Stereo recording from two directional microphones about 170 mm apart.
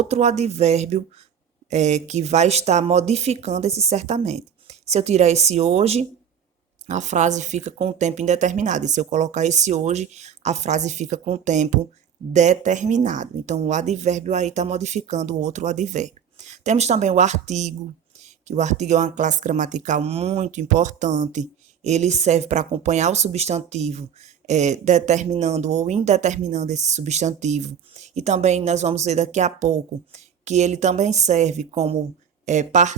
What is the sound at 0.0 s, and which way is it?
Speech, 40° right (ahead or behind).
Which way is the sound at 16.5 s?
45° right (ahead or behind).